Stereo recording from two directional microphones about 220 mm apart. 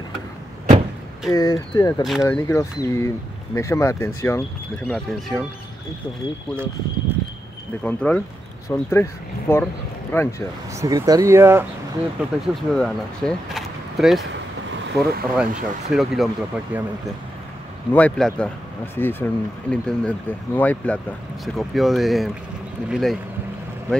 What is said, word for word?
Eh, estoy en la terminal de micros y me llama la atención, me llama la atención estos vehículos de control. Son tres Ford Ranger, Secretaría de Protección Ciudadana, ¿sí? Tres Ford Ranger, cero kilómetros prácticamente. No hay plata, así dice el intendente, no hay plata. Se copió de, de Milei.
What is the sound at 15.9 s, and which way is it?
Speech, centre (ahead or behind).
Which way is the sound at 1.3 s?
15° left (ahead or behind).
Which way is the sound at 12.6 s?
5° left (ahead or behind).